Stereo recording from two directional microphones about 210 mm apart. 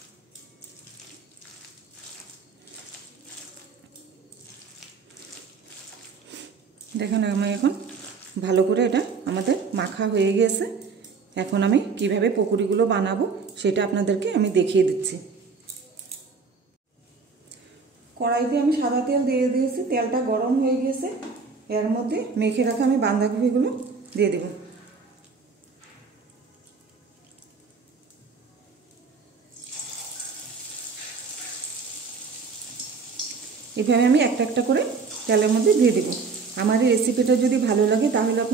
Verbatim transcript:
দেখুন আমি এখন ভালো করে এটা আমাদের মাখা হয়ে গেছে। এখন আমি কিভাবে পকোড়িগুলো বানাবো সেটা আপনাদেরকে আমি দেখিয়ে দিচ্ছি। কড়াইতে আমি সাদা তেল দিয়ে দিয়েছি, তেলটা গরম হয়ে গেছে। এর মধ্যে মেখে রাখা আমি বাঁধাকপিগুলো দিয়ে দেব। এভাবে আমি একটা একটা করে তেলের মধ্যে দিয়ে দেব। আমার এই রেসিপিটা যদি ভালো লাগে তাহলে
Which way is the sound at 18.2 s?
50° right (ahead or behind).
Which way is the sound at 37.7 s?
55° right (ahead or behind).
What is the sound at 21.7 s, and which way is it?
A woman's voice, 50° right (ahead or behind).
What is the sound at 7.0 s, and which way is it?
A woman's voice, 55° right (ahead or behind).